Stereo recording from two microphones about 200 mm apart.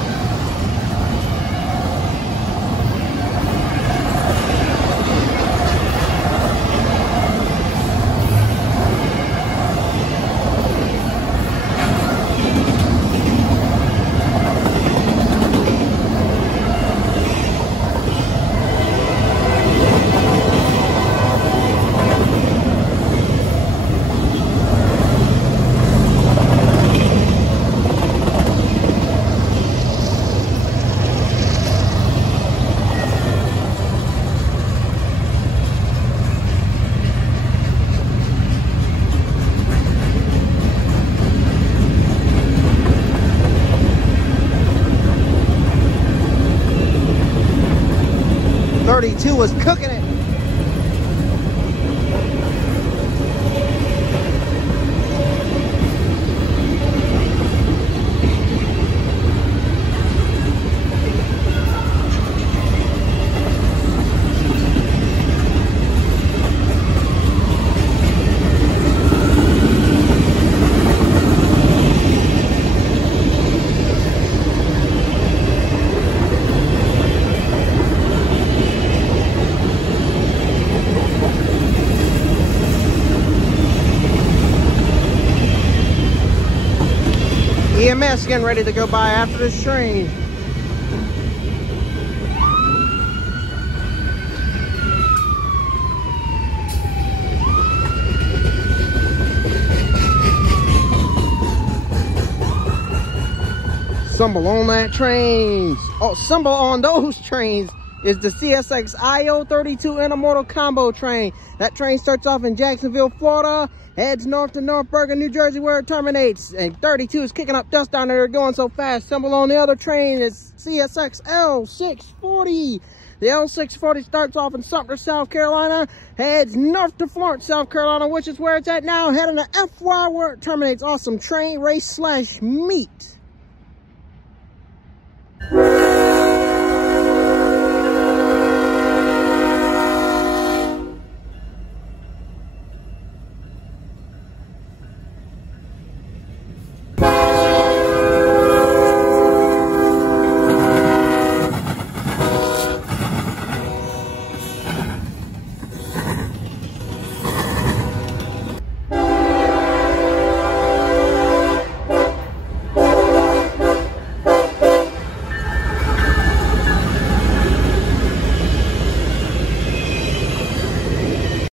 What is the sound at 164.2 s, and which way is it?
Train, centre (ahead or behind).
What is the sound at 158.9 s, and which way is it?
Train, centre (ahead or behind).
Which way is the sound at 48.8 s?
15° left (ahead or behind).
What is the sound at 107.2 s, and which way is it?
Speech, 10° left (ahead or behind).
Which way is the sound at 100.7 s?
30° left (ahead or behind).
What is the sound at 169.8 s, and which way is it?
Vehicle, 35° right (ahead or behind).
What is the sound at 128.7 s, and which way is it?
Speech, 10° left (ahead or behind).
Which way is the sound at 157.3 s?
15° right (ahead or behind).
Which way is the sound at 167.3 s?
30° right (ahead or behind).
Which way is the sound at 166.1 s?
15° left (ahead or behind).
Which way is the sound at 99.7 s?
50° left (ahead or behind).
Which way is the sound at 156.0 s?
15° right (ahead or behind).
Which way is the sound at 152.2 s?
25° left (ahead or behind).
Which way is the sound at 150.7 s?
Centre (ahead or behind).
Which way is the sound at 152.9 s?
5° left (ahead or behind).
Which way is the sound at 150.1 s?
15° right (ahead or behind).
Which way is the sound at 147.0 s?
10° right (ahead or behind).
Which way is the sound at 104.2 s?
10° left (ahead or behind).